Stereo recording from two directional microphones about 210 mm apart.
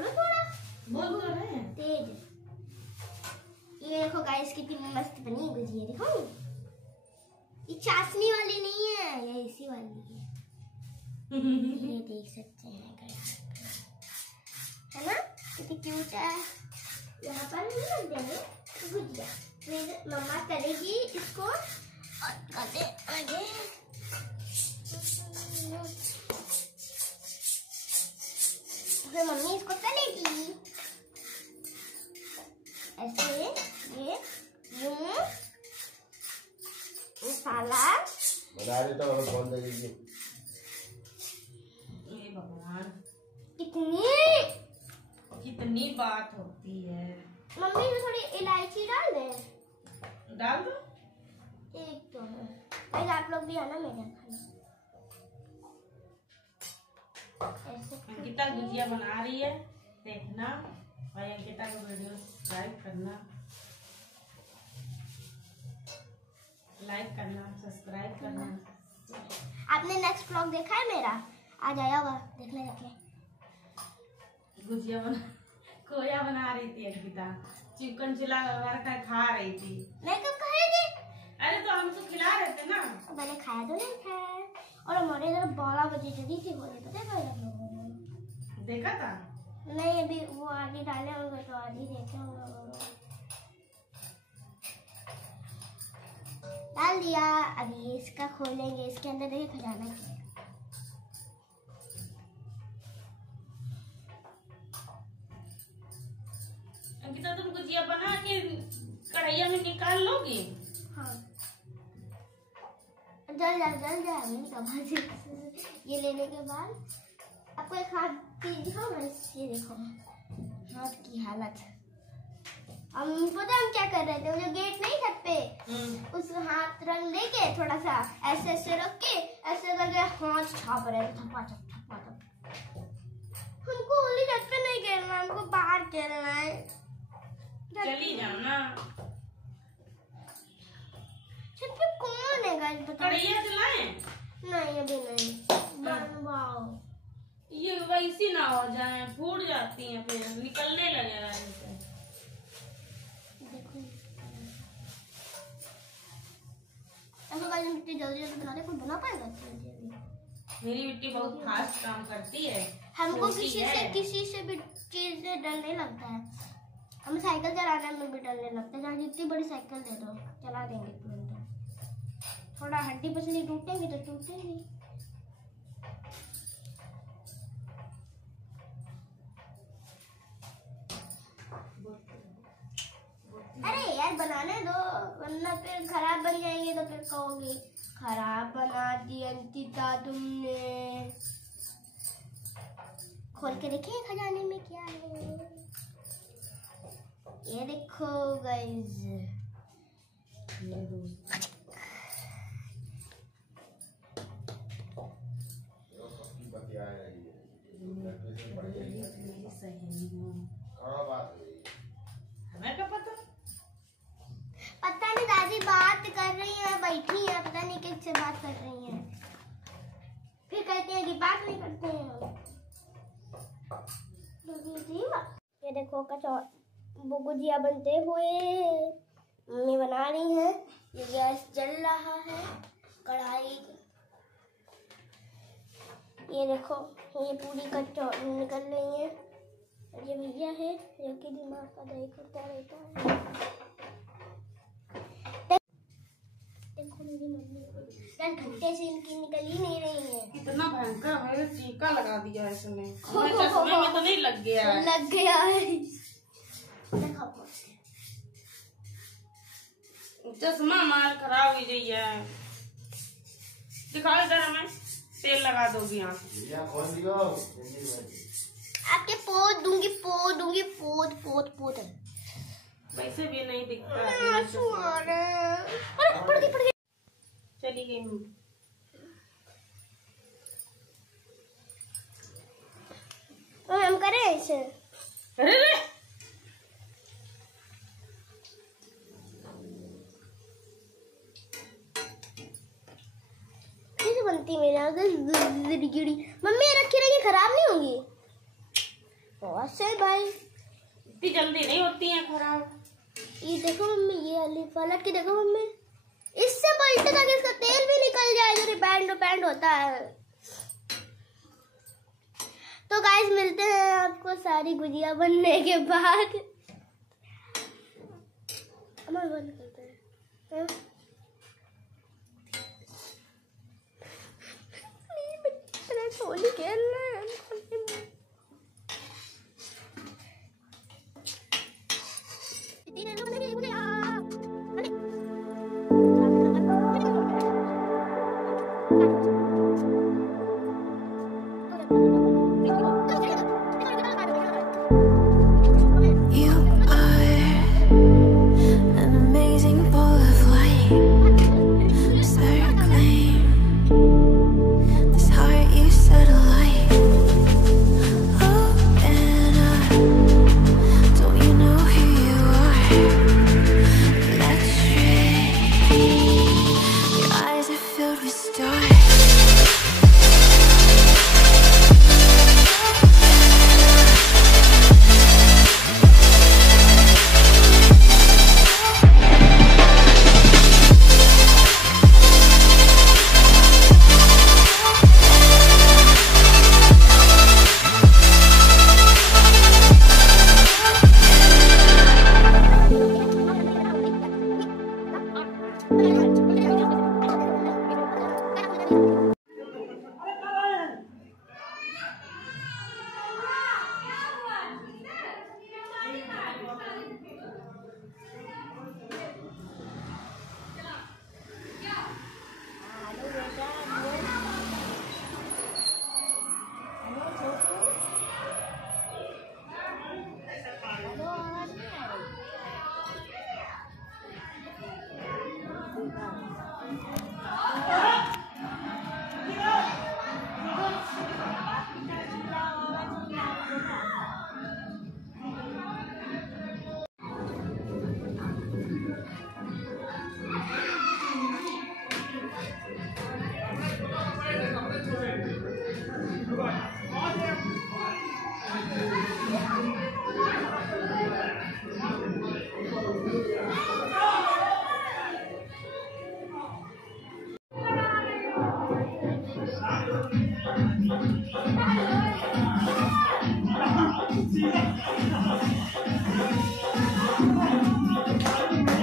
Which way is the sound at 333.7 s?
5° left (ahead or behind).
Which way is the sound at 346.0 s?
Centre (ahead or behind).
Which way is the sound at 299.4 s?
15° right (ahead or behind).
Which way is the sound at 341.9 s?
Centre (ahead or behind).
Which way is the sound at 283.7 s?
5° right (ahead or behind).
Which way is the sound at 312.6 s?
Centre (ahead or behind).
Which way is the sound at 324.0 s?
5° right (ahead or behind).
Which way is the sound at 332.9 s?
5° right (ahead or behind).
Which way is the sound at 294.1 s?
Centre (ahead or behind).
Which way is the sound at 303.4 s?
25° right (ahead or behind).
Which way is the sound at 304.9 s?
20° right (ahead or behind).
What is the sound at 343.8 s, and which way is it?
Music, centre (ahead or behind).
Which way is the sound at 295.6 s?
Centre (ahead or behind).